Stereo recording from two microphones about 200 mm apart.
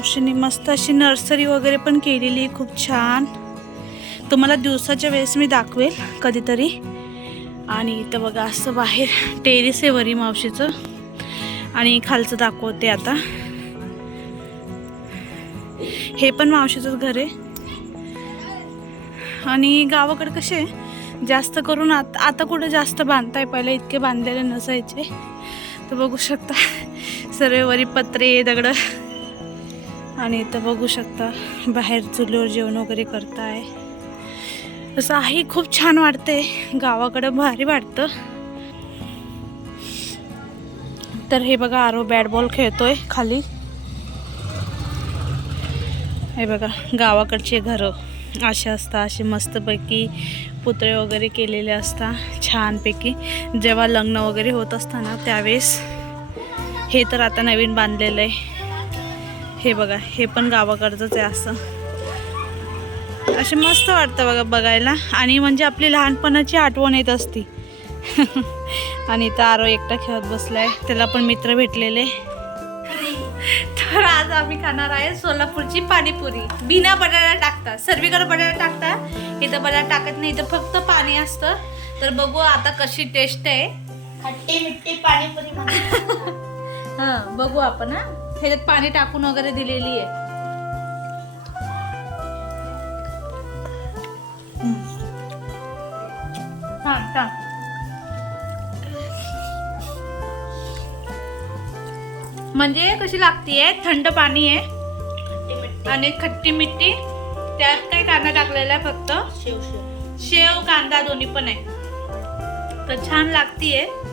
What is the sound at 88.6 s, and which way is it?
A woman's voice, 40° left (ahead or behind).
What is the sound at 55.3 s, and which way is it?
Speech, 5° left (ahead or behind).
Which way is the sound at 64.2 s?
5° left (ahead or behind).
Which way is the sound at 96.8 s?
20° left (ahead or behind).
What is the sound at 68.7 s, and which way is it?
A woman's voice, 5° left (ahead or behind).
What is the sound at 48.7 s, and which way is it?
Speech, 25° right (ahead or behind).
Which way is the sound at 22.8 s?
5° left (ahead or behind).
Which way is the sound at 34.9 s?
5° left (ahead or behind).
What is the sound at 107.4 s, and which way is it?
Music, 5° left (ahead or behind).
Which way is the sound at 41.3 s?
10° left (ahead or behind).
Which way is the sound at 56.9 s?
5° left (ahead or behind).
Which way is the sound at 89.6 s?
10° left (ahead or behind).